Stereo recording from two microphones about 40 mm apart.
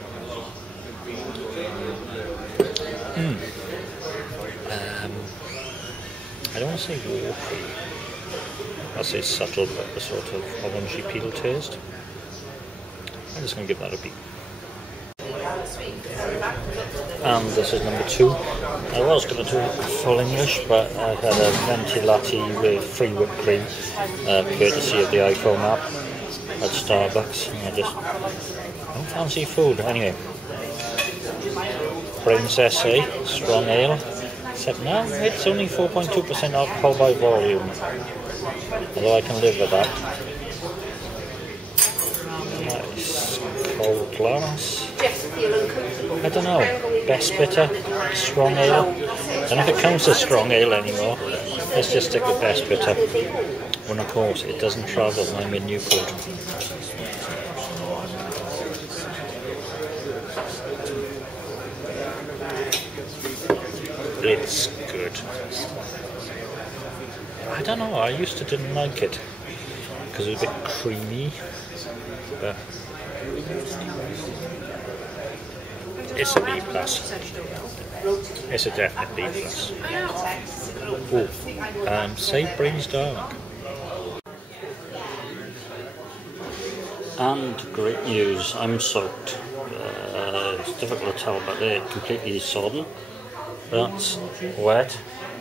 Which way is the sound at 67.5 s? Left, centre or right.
Centre.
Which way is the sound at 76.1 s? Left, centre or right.
Centre.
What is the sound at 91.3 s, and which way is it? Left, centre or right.
Speech, centre.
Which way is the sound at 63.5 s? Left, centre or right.
Centre.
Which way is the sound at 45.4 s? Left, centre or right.
Centre.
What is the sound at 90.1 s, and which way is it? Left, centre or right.
Music, centre.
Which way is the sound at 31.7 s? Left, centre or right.
Centre.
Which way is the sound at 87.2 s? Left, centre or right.
Centre.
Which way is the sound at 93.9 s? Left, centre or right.
Centre.